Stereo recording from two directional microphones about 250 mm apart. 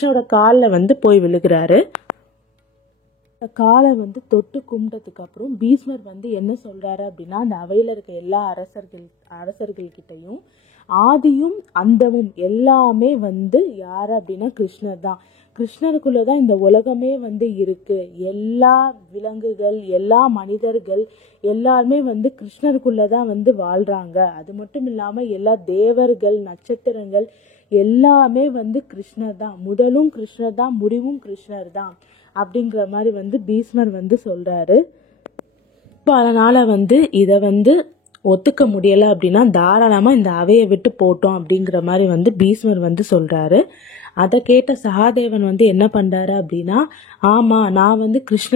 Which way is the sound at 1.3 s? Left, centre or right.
Left.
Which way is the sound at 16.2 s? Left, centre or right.
Left.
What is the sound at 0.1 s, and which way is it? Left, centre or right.
Speech, centre.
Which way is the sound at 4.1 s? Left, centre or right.
Left.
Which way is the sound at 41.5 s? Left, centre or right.
Left.